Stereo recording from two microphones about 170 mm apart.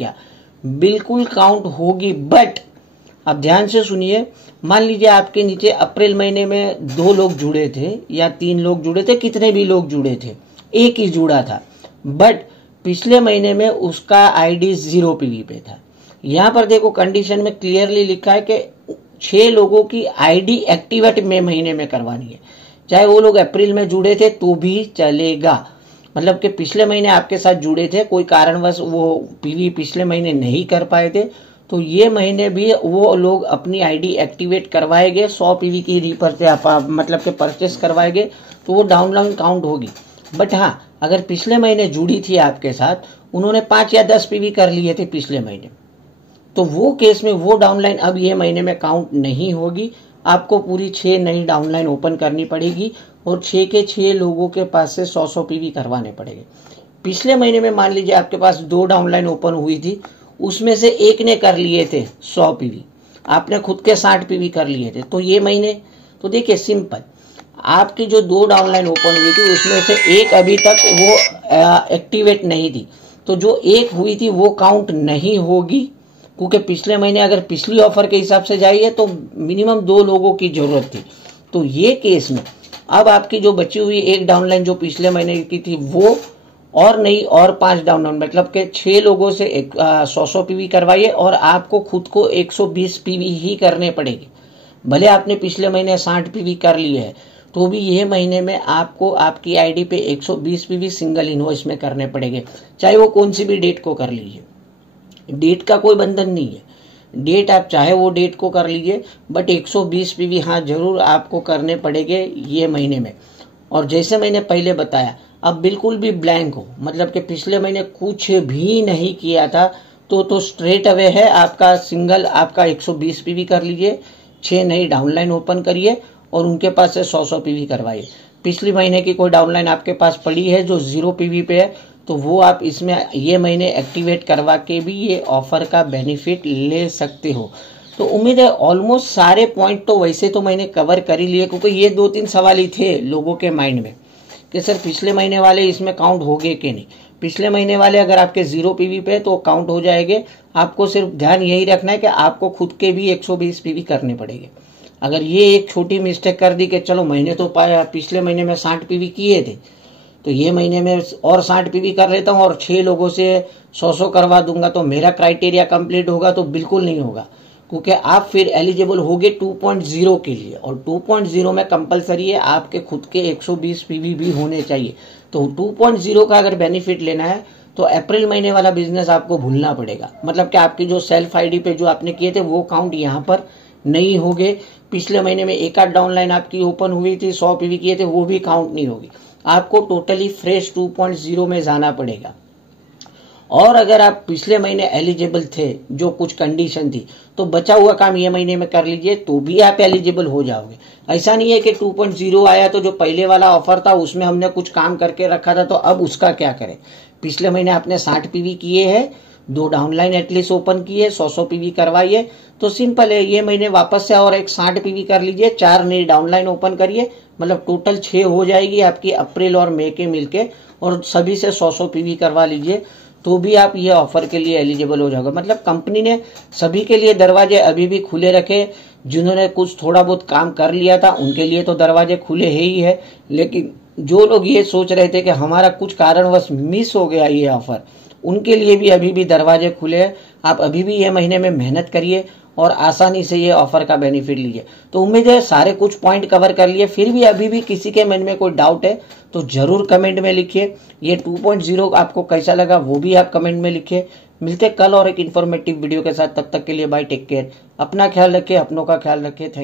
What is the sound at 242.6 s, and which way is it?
Speech, 30° left (ahead or behind).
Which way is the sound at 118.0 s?
30° left (ahead or behind).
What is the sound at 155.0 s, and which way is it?
Speech, 35° left (ahead or behind).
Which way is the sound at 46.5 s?
30° left (ahead or behind).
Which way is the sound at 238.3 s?
35° left (ahead or behind).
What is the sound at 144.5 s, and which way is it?
Speech, 55° left (ahead or behind).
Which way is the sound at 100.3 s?
45° left (ahead or behind).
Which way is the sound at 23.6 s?
30° left (ahead or behind).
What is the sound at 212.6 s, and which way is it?
Speech, 30° left (ahead or behind).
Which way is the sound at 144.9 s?
35° left (ahead or behind).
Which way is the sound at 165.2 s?
35° left (ahead or behind).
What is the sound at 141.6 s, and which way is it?
Speech, 35° left (ahead or behind).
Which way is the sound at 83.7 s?
30° left (ahead or behind).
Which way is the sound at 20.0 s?
30° left (ahead or behind).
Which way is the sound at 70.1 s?
30° left (ahead or behind).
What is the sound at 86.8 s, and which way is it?
Speech, 30° left (ahead or behind).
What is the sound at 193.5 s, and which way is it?
Speech, 30° left (ahead or behind).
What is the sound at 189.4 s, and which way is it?
Speech, 30° left (ahead or behind).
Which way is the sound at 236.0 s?
30° left (ahead or behind).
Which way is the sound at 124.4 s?
30° left (ahead or behind).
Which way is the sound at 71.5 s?
25° left (ahead or behind).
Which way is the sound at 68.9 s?
70° right (ahead or behind).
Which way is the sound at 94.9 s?
30° left (ahead or behind).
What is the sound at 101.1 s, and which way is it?
Speech, 30° left (ahead or behind).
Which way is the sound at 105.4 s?
30° left (ahead or behind).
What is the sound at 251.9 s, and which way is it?
Speech, 30° left (ahead or behind).